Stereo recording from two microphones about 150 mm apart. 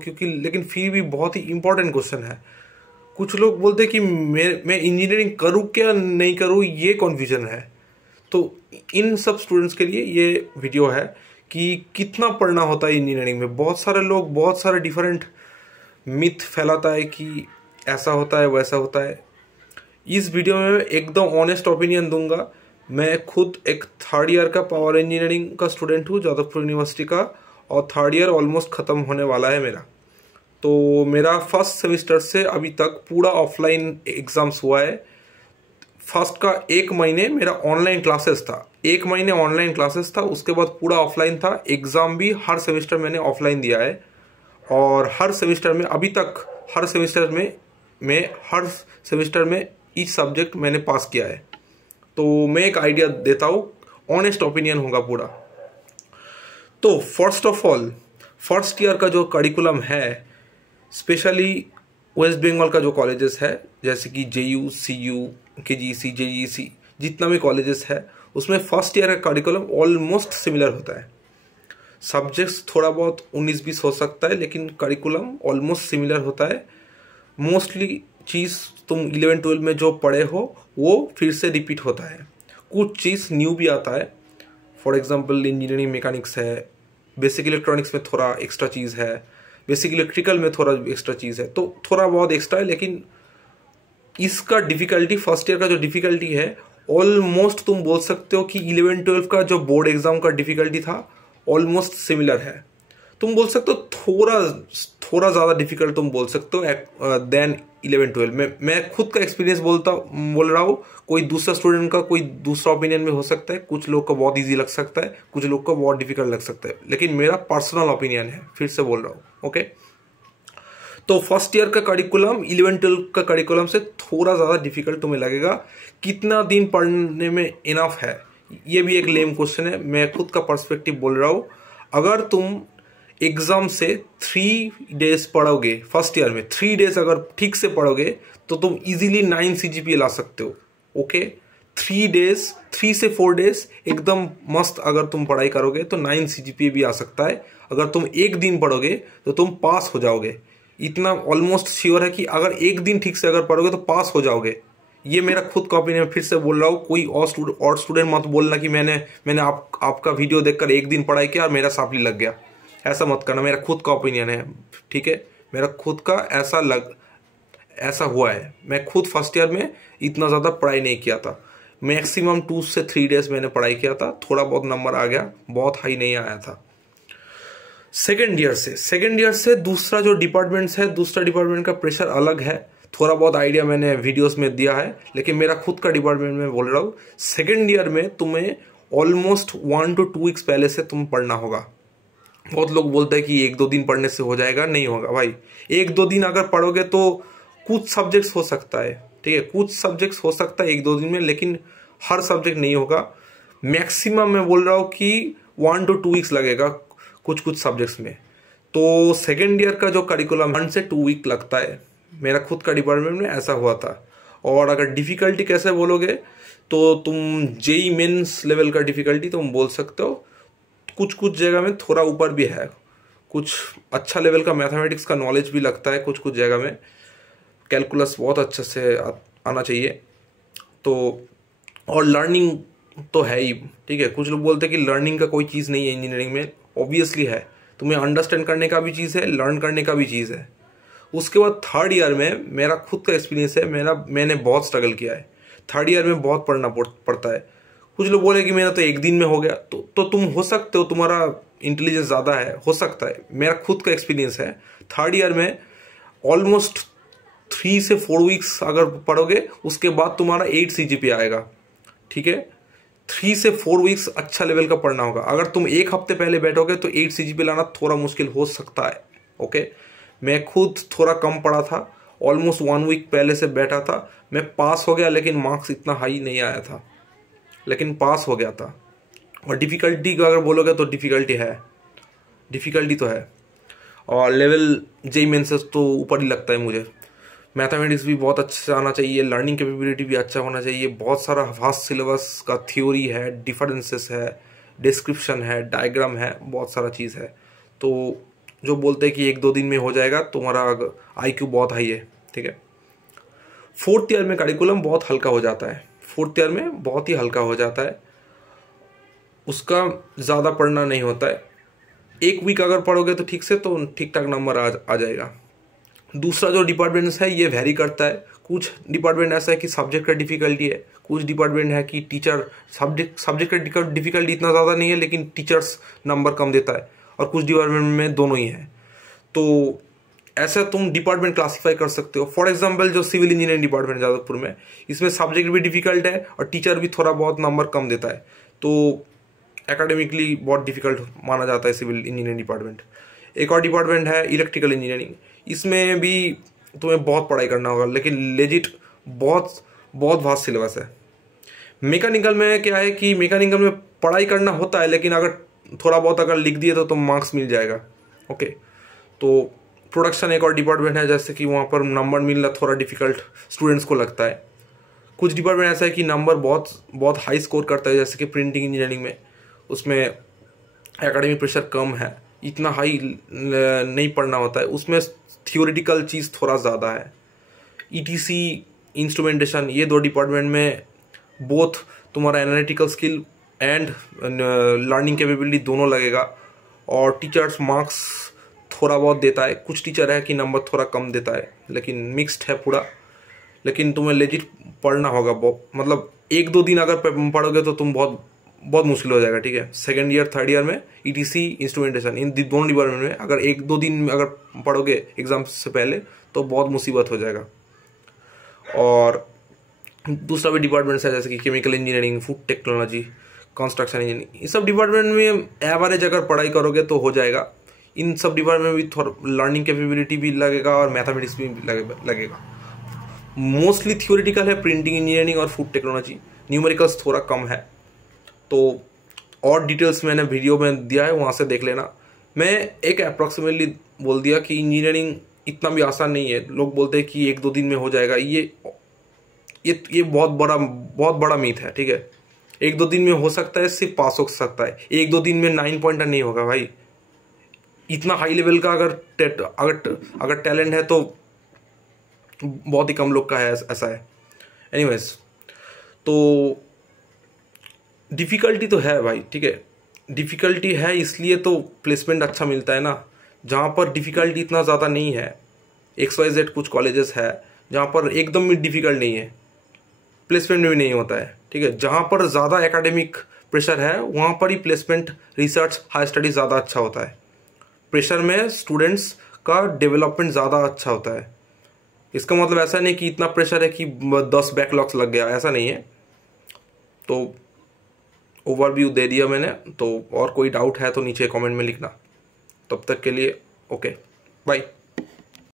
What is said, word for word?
क्योंकि लेकिन फिर भी बहुत ही इम्पोर्टेंट क्वेश्चन है। कुछ लोग बोलते हैं कि मैं मैं इंजीनियरिंग करूँ क्या नहीं करूँ, ये कन्फ्यूजन है। तो इन सब स्टूडेंट्स के लिए ये वीडियो है कि कितना पढ़ना होता है इंजीनियरिंग में। बहुत सारे लोग बहुत सारे डिफरेंट मिथ फैलाता है कि ऐसा होता है वैसा होता है। इस वीडियो में मैं एकदम ऑनेस्ट ओपिनियन दूंगा। मैं खुद एक थर्ड ईयर का पावर इंजीनियरिंग का स्टूडेंट हूँ जादवपुर यूनिवर्सिटी का, और थर्ड ईयर ऑलमोस्ट ख़त्म होने वाला है मेरा। तो मेरा फर्स्ट सेमिस्टर से अभी तक पूरा ऑफलाइन एग्ज़ाम्स हुआ है। फर्स्ट का एक महीने मेरा ऑनलाइन क्लासेस था, एक महीने ऑनलाइन क्लासेस था, उसके बाद पूरा ऑफलाइन था। एग्ज़ाम भी हर सेमिस्टर मैंने ऑफलाइन दिया है, और हर सेमिस्टर में अभी तक हर सेमिस्टर में मैं हर सेमिस्टर में ईच सब्जेक्ट मैंने पास किया है। तो मैं एक आइडिया देता हूँ, ऑनेस्ट ओपिनियन होगा पूरा। तो first of all first year का जो करिकुलम है, स्पेशली वेस्ट बंगाल का जो कॉलेजेस है, जैसे कि जे यू, सी यू, के जी सी, जे ई सी, जितना भी कॉलेजेस है उसमें फर्स्ट ईयर का करिकुलम ऑलमोस्ट सिमिलर होता है। सब्जेक्ट्स थोड़ा बहुत उन्नीस बीस हो सकता है, लेकिन करिकुलम ऑलमोस्ट सिमिलर होता है। मोस्टली चीज़ तुम इलेवन ट्वेल्व में जो पढ़े हो वो फिर से रिपीट होता है। कुछ चीज़ न्यू भी आता है। फॉर एग्जांपल इंजीनियरिंग मैकेनिक्स है, बेसिक इलेक्ट्रॉनिक्स में थोड़ा एक्स्ट्रा चीज़ है, बेसिक इलेक्ट्रिकल में थोड़ा एक्स्ट्रा चीज़ है, तो थोड़ा बहुत एक्स्ट्रा है। लेकिन इसका डिफ़िकल्टी, फर्स्ट ईयर का जो डिफ़िकल्टी है, ऑलमोस्ट तुम बोल सकते हो कि इलेवन ट्वेल्व का जो बोर्ड एग्ज़ाम का डिफ़िकल्टी था ऑलमोस्ट सिमिलर है। तुम बोल सकते हो थोड़ा थोड़ा ज़्यादा डिफिकल्ट तुम बोल सकते हो देन इलेवन ट्वेल्व में। मैं खुद का एक्सपीरियंस बोलता बोल रहा हूँ, कोई दूसरा स्टूडेंट का कोई दूसरा ओपिनियन में हो सकता है। कुछ लोग को बहुत इजी लग सकता है, कुछ लोग को बहुत डिफिकल्ट लग सकता है, लेकिन मेरा पर्सनल ओपिनियन है, फिर से बोल रहा हूँ। ओके, तो फर्स्ट ईयर का करिकुलम इलेवन ट्वेल्व का करिकुलम से थोड़ा ज़्यादा डिफिकल्ट तुम्हें लगेगा। कितना दिन पढ़ने में इनफ है, ये भी एक लेम क्वेश्चन है। मैं खुद का पर्सपेक्टिव बोल रहा हूँ। अगर तुम एग्जाम से थ्री डेज पढ़ोगे, फर्स्ट ईयर में थ्री डेज अगर ठीक से पढ़ोगे तो तुम easily nine C G P A ला सकते हो। ओके, थ्री डेज थ्री से फोर डेज एकदम मस्त अगर तुम पढ़ाई करोगे तो nine C G P A भी आ सकता है। अगर तुम एक दिन पढ़ोगे तो तुम पास हो जाओगे, इतना ऑलमोस्ट श्योर है कि अगर एक दिन ठीक से अगर पढ़ोगे तो पास हो जाओगे। ये मेरा खुद का ओपिनियन, फिर से बोल रहा हूँ। कोई और स्टूडेंट और स्टूडेंट मत बोलना कि मैंने मैंने आप, आपका वीडियो देखकर एक दिन पढ़ाई किया और मेरा सापली लग गया, ऐसा मत करना। मेरा खुद का ओपिनियन है, ठीक है, मेरा खुद का ऐसा लग ऐसा हुआ है। मैं खुद फर्स्ट ईयर में इतना ज़्यादा पढ़ाई नहीं किया था, मैक्सिमम टू से थ्री डेज मैंने पढ़ाई किया था, थोड़ा बहुत नंबर आ गया, बहुत हाई नहीं आया था। सेकेंड ईयर से सेकेंड ईयर से दूसरा जो डिपार्टमेंट्स है, दूसरा डिपार्टमेंट का प्रेशर अलग है। थोड़ा बहुत आइडिया मैंने वीडियोस में दिया है, लेकिन मेरा खुद का डिपार्टमेंट में बोल रहा हूँ। सेकेंड ईयर में तुम्हें almost one two two weeks पहले से तुम पढ़ना होगा। बहुत लोग बोलते हैं कि एक दो दिन पढ़ने से हो जाएगा, नहीं होगा भाई। एक दो दिन अगर पढ़ोगे तो कुछ सब्जेक्ट्स हो सकता है, ठीक है, कुछ सब्जेक्ट्स हो सकता है एक दो दिन में, लेकिन हर सब्जेक्ट नहीं होगा। मैक्सिमम मैं बोल रहा हूँ कि वन टू टू वीक्स लगेगा कुछ कुछ सब्जेक्ट्स में। तो सेकेंड ईयर का जो करिकुलम वन से टू वीक लगता है। मेरा खुद का डिपार्टमेंट में ऐसा हुआ था। और अगर डिफ़िकल्टी कैसे बोलोगे तो तुम जेई मेंस लेवल का डिफ़िकल्टी तुम बोल सकते हो। कुछ कुछ जगह में थोड़ा ऊपर भी है, कुछ अच्छा लेवल का मैथमेटिक्स का नॉलेज भी लगता है, कुछ कुछ जगह में कैलकुलस बहुत अच्छे से आना चाहिए। तो और लर्निंग तो है ही, ठीक है। कुछ लोग बोलते हैं कि लर्निंग का कोई चीज़ नहीं है इंजीनियरिंग में, ऑब्वियसली है। तुम्हें अंडरस्टैंड करने का भी चीज़ है, लर्न करने का भी चीज़ है। उसके बाद थर्ड ईयर में मेरा खुद का एक्सपीरियंस है, मेरा मैंने बहुत स्ट्रगल किया है। थर्ड ईयर में बहुत पढ़ना पड़ता है। कुछ लोग बोले कि मेरा तो एक दिन में हो गया, तो तो तुम हो सकते हो, तुम्हारा इंटेलिजेंस ज़्यादा है, हो सकता है। मेरा खुद का एक्सपीरियंस है, थर्ड ईयर में ऑलमोस्ट थ्री से फोर वीक्स अगर पढ़ोगे उसके बाद तुम्हारा एट सी जी पी आएगा, ठीक है। थ्री से फोर वीक्स अच्छा लेवल का पढ़ना होगा। अगर तुम एक हफ्ते पहले बैठोगे तो एट सी जी पी लाना थोड़ा मुश्किल हो सकता है, ओके। मैं खुद थोड़ा कम पढ़ा था, ऑलमोस्ट वन वीक पहले से बैठा था, मैं पास हो गया, लेकिन मार्क्स इतना हाई नहीं आया था, लेकिन पास हो गया था। और डिफ़िकल्टी का अगर बोलोगे तो डिफ़िकल्टी है, डिफ़िकल्टी तो है। और लेवल जेई मेंस तो ऊपर ही लगता है मुझे। मैथमेटिक्स भी बहुत अच्छा से आना चाहिए, लर्निंग कैपेबिलिटी भी अच्छा होना चाहिए, बहुत सारा वास्ट सिलेबस का थ्योरी है, डिफरेंसेस है, डिस्क्रिप्शन है, डायग्राम है, बहुत सारा चीज़ है। तो जो बोलते हैं कि एक दो दिन में हो जाएगा, तुम्हारा आई क्यू बहुत हाई है, ठीक है। फोर्थ ईयर में करिकुलम बहुत हल्का हो जाता है, फोर्थ ईयर में बहुत ही हल्का हो जाता है, उसका ज़्यादा पढ़ना नहीं होता है। एक वीक अगर पढ़ोगे तो ठीक से तो ठीक ठाक नंबर आ, आ जाएगा। दूसरा जो डिपार्टमेंट्स है ये वेरी करता है। कुछ डिपार्टमेंट ऐसा है कि सब्जेक्ट का डिफ़िकल्टी है, कुछ डिपार्टमेंट है कि टीचर सब्जेक्ट सब्जेक्ट का डिफ़िकल्टी इतना ज़्यादा नहीं है लेकिन टीचर्स नंबर कम देता है, और कुछ डिपार्टमेंट में दोनों ही है। तो ऐसा तुम डिपार्टमेंट क्लासीफाई कर सकते हो। फॉर एग्जांपल जो सिविल इंजीनियरिंग डिपार्टमेंट जादवपुर में, इसमें सब्जेक्ट भी डिफ़िकल्ट है और टीचर भी थोड़ा बहुत नंबर कम देता है, तो एकेडमिकली बहुत डिफ़िकल्ट माना जाता है सिविल इंजीनियरिंग डिपार्टमेंट। एक और डिपार्टमेंट है इलेक्ट्रिकल इंजीनियरिंग, इसमें भी तुम्हें बहुत पढ़ाई करना होगा, लेकिन लेजिट बहुत बहुत वास्ट सिलेबस है। मैकेनिकल में क्या है कि मैकेनिकल में पढ़ाई करना होता है, लेकिन अगर थोड़ा बहुत अगर लिख दिए तो तुम तो मार्क्स मिल जाएगा, ओके। तो प्रोडक्शन एक और डिपार्टमेंट है, जैसे कि वहाँ पर नंबर मिलना थोड़ा डिफ़िकल्ट स्टूडेंट्स को लगता है। कुछ डिपार्टमेंट ऐसा है कि नंबर बहुत बहुत हाई स्कोर करता है, जैसे कि प्रिंटिंग इंजीनियरिंग में, उसमें एकेडमिक प्रेशर कम है, इतना हाई नहीं पढ़ना होता है, उसमें थियोरेटिकल चीज़ थोड़ा ज़्यादा है। ईटीसी, इंस्ट्रूमेंटेशन, ये दो डिपार्टमेंट में बोथ तुम्हारा analytical skill and learning capability दोनों लगेगा, और टीचर्स मार्क्स थोड़ा बहुत देता है। कुछ टीचर है कि नंबर थोड़ा कम देता है, लेकिन मिक्स्ड है पूरा। लेकिन तुम्हें लेजिट पढ़ना होगा, मतलब एक दो दिन अगर पढ़ोगे तो तुम बहुत बहुत मुश्किल हो जाएगा, ठीक है। सेकेंड ईयर थर्ड ईयर में ईटीसी, इंस्ट्रूमेंटेशन, इन दोनों डिपार्टमेंट में अगर एक दो दिन अगर पढ़ोगे एग्जाम से पहले तो बहुत मुसीबत हो जाएगा। और दूसरा भी डिपार्टमेंट्स है, जैसे कि chemical engineering, food technology, construction engineering, इन सब डिपार्टमेंट में एवरेज अगर पढ़ाई करोगे तो हो जाएगा। इन सब डिपार्टमेंट में भी थोड़ा लर्निंग कैपेबिलिटी भी लगेगा और मैथमेटिक्स भी लगेगा। मोस्टली थियोरेटिकल है प्रिंटिंग इंजीनियरिंग और फूड टेक्नोलॉजी, न्यूमेरिकल्स थोड़ा कम है। तो और डिटेल्स मैंने वीडियो में दिया है, वहाँ से देख लेना। मैं एक अप्रॉक्सीमेटली बोल दिया कि इंजीनियरिंग इतना भी आसान नहीं है। लोग बोलते हैं कि एक दो दिन में हो जाएगा, ये ये ये बहुत बड़ा बहुत बड़ा मीथ है, ठीक है। एक दो दिन में हो सकता है, सिर्फ पास हो सकता है। एक दो दिन में नाइन पॉइंटर नहीं होगा भाई। इतना हाई लेवल का अगर अगर अगर टैलेंट है तो बहुत ही कम लोग का है, ऐसा है। एनीवेज, तो डिफ़िकल्टी तो है भाई, ठीक है। डिफ़िकल्टी है इसलिए तो प्लेसमेंट अच्छा मिलता है ना। जहाँ पर डिफ़िकल्टी इतना ज़्यादा नहीं है, एक्स वाई जेड कुछ कॉलेजेस है जहाँ पर एकदम भी डिफ़िकल्ट नहीं है, प्लेसमेंट में भी नहीं होता है, ठीक है। जहाँ पर ज़्यादा एकेडमिक प्रेशर है वहाँ पर ही प्लेसमेंट, रिसर्च, हाई स्टडी ज़्यादा अच्छा होता है। प्रेशर में स्टूडेंट्स का डेवलपमेंट ज़्यादा अच्छा होता है। इसका मतलब ऐसा नहीं कि इतना प्रेशर है कि दस बैकलॉग्स लग गया, ऐसा नहीं है। तो ओवरव्यू दे दिया मैंने, तो और कोई डाउट है तो नीचे कमेंट में लिखना। तब तक के लिए ओके, बाय।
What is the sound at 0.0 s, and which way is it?
Speech, 15° left (ahead or behind).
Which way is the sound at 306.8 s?
15° left (ahead or behind).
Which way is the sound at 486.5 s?
15° left (ahead or behind).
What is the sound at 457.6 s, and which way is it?
Speech, 15° left (ahead or behind).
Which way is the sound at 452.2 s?
15° left (ahead or behind).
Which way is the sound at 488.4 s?
15° left (ahead or behind).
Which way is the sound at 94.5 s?
15° left (ahead or behind).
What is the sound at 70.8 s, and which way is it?
Speech, 15° left (ahead or behind).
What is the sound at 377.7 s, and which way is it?
Speech, 15° left (ahead or behind).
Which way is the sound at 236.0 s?
15° left (ahead or behind).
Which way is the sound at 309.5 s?
15° left (ahead or behind).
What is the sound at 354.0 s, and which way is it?
Speech, 15° left (ahead or behind).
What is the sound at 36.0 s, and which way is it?
Speech, 15° left (ahead or behind).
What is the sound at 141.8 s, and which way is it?
Speech, 15° left (ahead or behind).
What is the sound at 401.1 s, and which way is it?
Speech, 15° left (ahead or behind).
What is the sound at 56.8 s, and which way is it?
Speech, 15° left (ahead or behind).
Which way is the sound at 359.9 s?
15° left (ahead or behind).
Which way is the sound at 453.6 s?
15° left (ahead or behind).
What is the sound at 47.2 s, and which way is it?
Speech, 15° left (ahead or behind).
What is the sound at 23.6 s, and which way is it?
Speech, 15° left (ahead or behind).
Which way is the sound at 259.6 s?
15° left (ahead or behind).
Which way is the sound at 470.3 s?
15° left (ahead or behind).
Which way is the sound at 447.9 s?
15° left (ahead or behind).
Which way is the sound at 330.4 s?
15° left (ahead or behind).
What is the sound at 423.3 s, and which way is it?
Speech, 20° left (ahead or behind).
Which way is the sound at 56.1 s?
15° left (ahead or behind).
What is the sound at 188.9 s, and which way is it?
Speech, 20° left (ahead or behind).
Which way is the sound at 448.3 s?
15° left (ahead or behind).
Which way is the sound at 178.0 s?
15° left (ahead or behind).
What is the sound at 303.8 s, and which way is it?
Speech, 15° left (ahead or behind).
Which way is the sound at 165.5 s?
15° left (ahead or behind).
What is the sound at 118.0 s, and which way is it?
Speech, 15° left (ahead or behind).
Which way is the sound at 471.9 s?
15° left (ahead or behind).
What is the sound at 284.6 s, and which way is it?
Speech, 15° left (ahead or behind).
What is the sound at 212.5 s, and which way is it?
Speech, 15° left (ahead or behind).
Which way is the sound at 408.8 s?
15° left (ahead or behind).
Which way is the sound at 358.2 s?
15° left (ahead or behind).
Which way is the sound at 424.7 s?
15° left (ahead or behind).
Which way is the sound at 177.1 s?
15° left (ahead or behind).